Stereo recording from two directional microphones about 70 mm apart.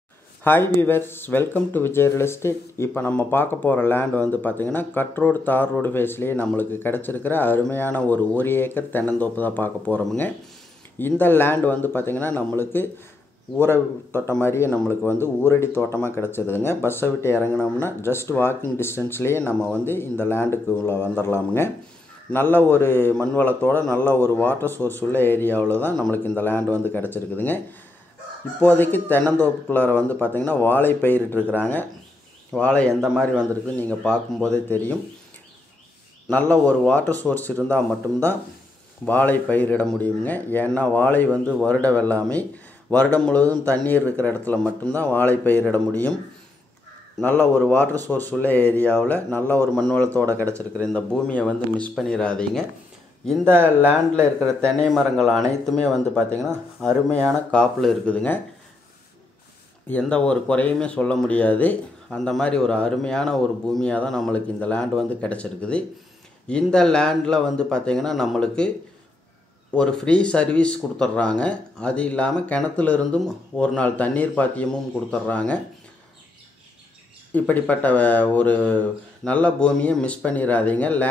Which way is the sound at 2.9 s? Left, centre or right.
Left.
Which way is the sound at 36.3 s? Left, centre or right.
Left.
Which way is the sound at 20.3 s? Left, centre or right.
Left.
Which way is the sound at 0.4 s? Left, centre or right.
Left.